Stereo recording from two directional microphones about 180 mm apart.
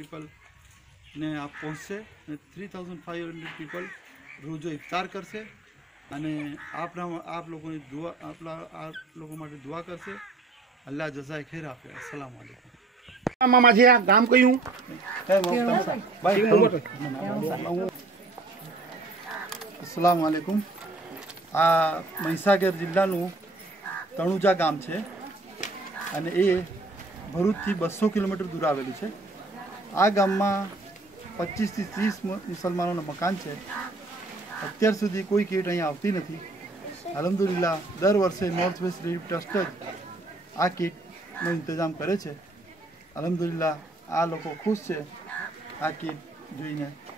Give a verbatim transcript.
people ने आप पहुँचशे three thousand five hundred people रोजो इफ्तार करशे અને આપના આપ લોકોની દુઆ આપણા આપ લોકો માટે દુઆ કરશે અલ્લાહ જઝાય ખેર આપે અસલામ વાલેકુમ મામા જે આ ગામ કયું ભાઈ અસલામ વાલેકુમ આ મહીસાગર જિલ્લાનું તણુજા ગામ છે અને એ ભરૂચથી બસો કિલોમીટર દૂર આવેલું છે આ ગામમાં પચીસ થી ત્રીસ મુસલમાનોના મકાન છે અત્યાર સુધી કોઈ કીટ અહીંયા આવતી નથી અલ્હમ્દુલિલ્લાહ દર વર્ષે નોર્થ વેસ્ટ રિલીફ ટ્રસ્ટ જ આ કીટનો ઇંતજામ કરે છે અલ્હમ્દુલિલ્લાહ આ લોકો ખુશ છે આ કીટ જોઈને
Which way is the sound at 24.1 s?
10° left (ahead or behind).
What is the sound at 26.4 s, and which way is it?
Speech, 10° left (ahead or behind).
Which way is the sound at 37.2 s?
15° left (ahead or behind).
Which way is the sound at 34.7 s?
20° left (ahead or behind).